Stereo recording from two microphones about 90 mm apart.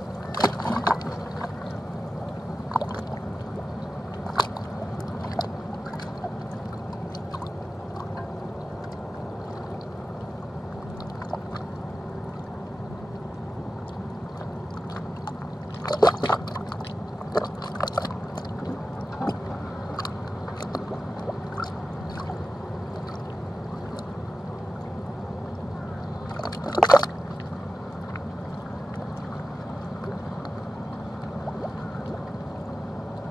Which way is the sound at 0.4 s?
50° left (ahead or behind).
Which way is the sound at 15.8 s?
50° left (ahead or behind).